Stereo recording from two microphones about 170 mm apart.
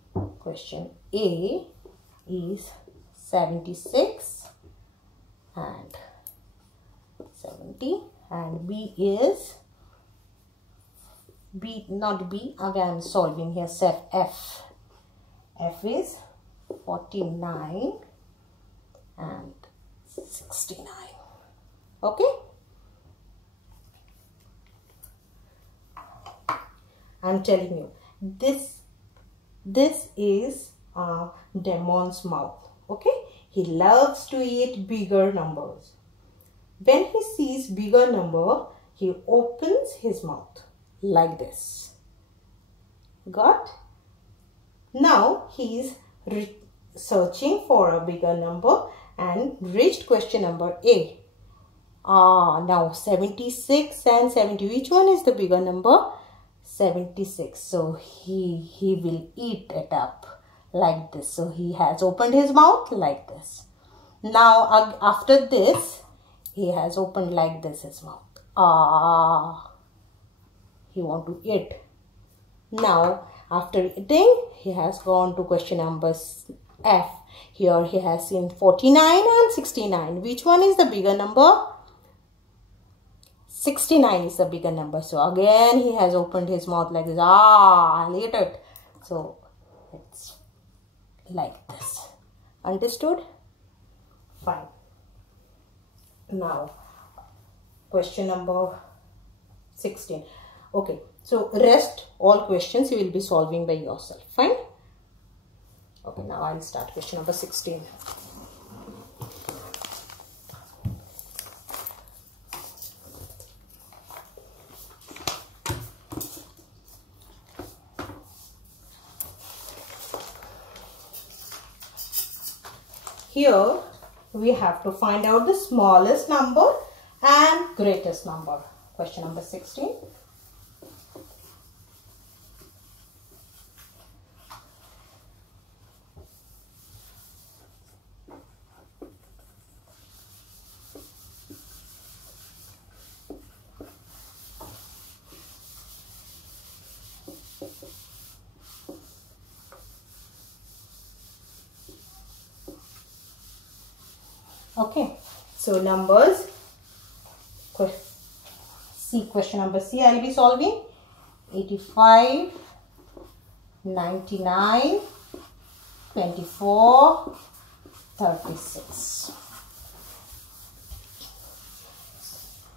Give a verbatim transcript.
Question A is seventy-six and seventy, and B is B, not B, again I am solving here, set F. F is forty-nine and sixty-nine. Okay. I am telling you, this this is uh, Demon's mouth. Okay. He loves to eat bigger numbers. When he sees bigger number, he opens his mouth like this. Got? Now he is searching for a bigger number and reached question number A. Ah, now seventy-six and seventy. Which one is the bigger number? seventy-six. So he he will eat it up like this. So he has opened his mouth like this. Now after this, he has opened like this his mouth. Ah, he want to eat. Now after eating, he has gone to question number F. Here he has seen forty-nine and sixty-nine. Which one is the bigger number? sixty-nine is the bigger number. So again he has opened his mouth like this. Ah, I'll eat it. So it's like this. Understood? Fine. Now question number sixteen. Okay. So rest all questions you will be solving by yourself. Fine. Okay. Now I'll start question number sixteen. Here we have to find out the smallest number and greatest number. Question number sixteen. Okay, so numbers, C, question number C I will be solving. eighty-five, ninety-nine, twenty-four, thirty-six.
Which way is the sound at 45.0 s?
35° left (ahead or behind).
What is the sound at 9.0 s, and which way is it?
Speech, 30° left (ahead or behind).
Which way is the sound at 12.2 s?
30° left (ahead or behind).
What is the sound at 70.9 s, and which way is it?
Speech, 35° left (ahead or behind).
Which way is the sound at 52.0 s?
35° left (ahead or behind).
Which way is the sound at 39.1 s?
35° left (ahead or behind).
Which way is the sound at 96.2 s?
35° left (ahead or behind).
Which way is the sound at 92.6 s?
35° left (ahead or behind).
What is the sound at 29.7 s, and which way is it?
A woman's voice, 35° left (ahead or behind).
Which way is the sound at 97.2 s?
30° left (ahead or behind).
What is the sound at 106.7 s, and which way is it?
Speech, 70° left (ahead or behind).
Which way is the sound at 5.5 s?
35° left (ahead or behind).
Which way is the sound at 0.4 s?
35° left (ahead or behind).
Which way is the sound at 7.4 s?
30° left (ahead or behind).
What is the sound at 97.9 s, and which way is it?
Speech, 35° left (ahead or behind).